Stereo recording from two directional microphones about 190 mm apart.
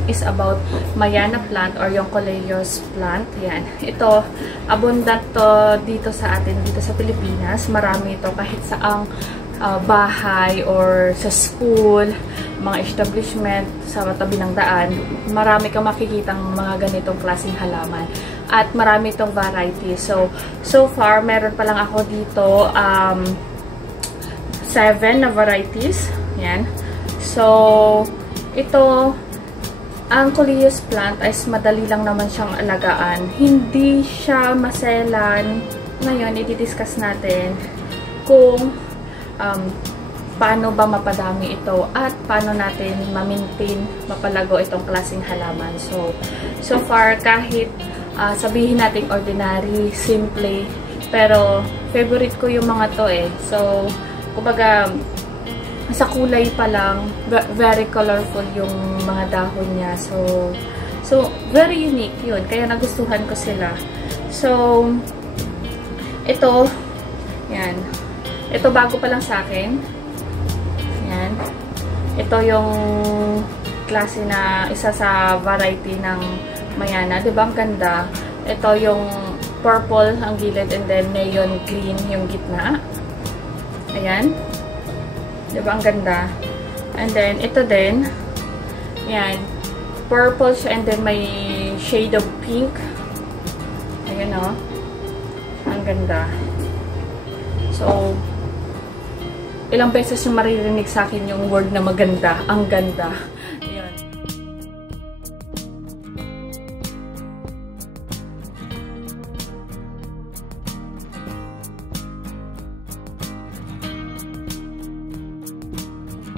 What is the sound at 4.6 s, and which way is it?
A woman's voice, 5° left (ahead or behind).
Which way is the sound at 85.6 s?
5° left (ahead or behind).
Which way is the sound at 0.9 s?
5° left (ahead or behind).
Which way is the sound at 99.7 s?
5° left (ahead or behind).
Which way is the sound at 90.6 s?
5° left (ahead or behind).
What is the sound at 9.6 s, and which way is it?
A woman's voice, 5° left (ahead or behind).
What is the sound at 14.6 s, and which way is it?
A woman's voice, 5° left (ahead or behind).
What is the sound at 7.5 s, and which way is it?
A woman's voice, 5° left (ahead or behind).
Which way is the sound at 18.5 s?
5° left (ahead or behind).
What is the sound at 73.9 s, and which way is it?
A woman's voice, 10° left (ahead or behind).